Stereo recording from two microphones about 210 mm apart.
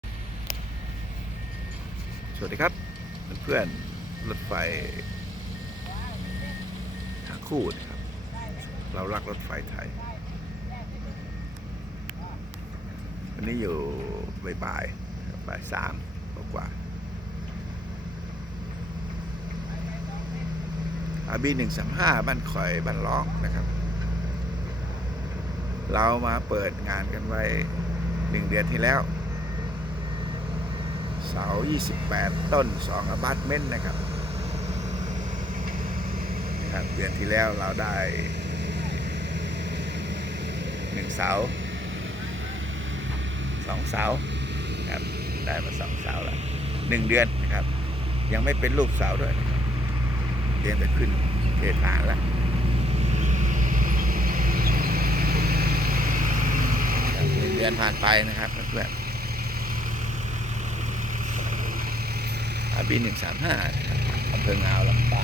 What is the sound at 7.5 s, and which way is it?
Speech, 20° right (ahead or behind).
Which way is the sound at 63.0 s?
50° right (ahead or behind).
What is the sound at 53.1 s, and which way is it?
Vehicle, 35° right (ahead or behind).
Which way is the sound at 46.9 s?
5° right (ahead or behind).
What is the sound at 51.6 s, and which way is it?
Speech, 15° right (ahead or behind).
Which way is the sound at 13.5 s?
15° right (ahead or behind).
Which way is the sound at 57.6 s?
25° right (ahead or behind).